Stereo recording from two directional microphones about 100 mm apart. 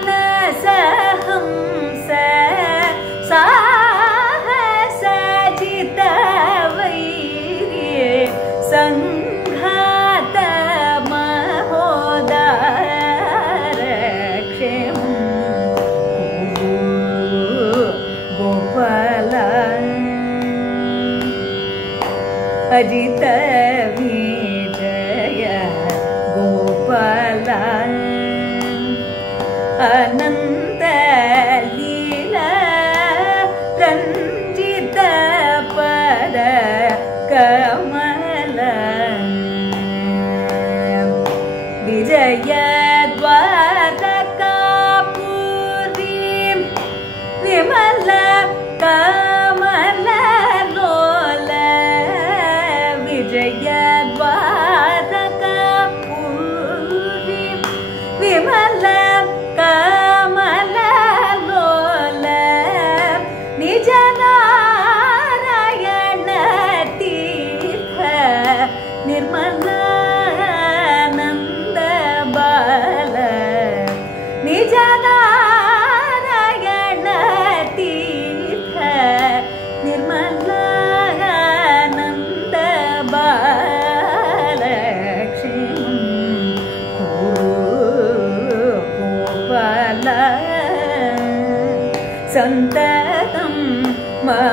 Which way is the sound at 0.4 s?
15° right (ahead or behind).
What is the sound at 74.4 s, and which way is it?
Music, 15° right (ahead or behind).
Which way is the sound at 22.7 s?
15° right (ahead or behind).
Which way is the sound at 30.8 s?
10° right (ahead or behind).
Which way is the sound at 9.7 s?
10° right (ahead or behind).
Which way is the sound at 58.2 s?
20° right (ahead or behind).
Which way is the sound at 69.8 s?
5° right (ahead or behind).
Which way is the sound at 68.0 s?
15° right (ahead or behind).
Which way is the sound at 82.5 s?
10° right (ahead or behind).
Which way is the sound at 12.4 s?
15° right (ahead or behind).